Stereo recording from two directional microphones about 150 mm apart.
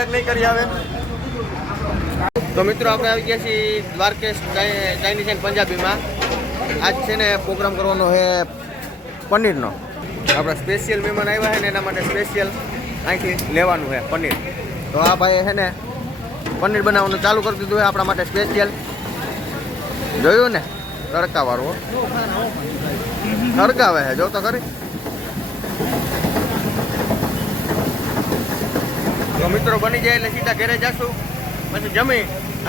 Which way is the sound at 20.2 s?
5° left (ahead or behind).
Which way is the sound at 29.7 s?
Centre (ahead or behind).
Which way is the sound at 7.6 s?
25° left (ahead or behind).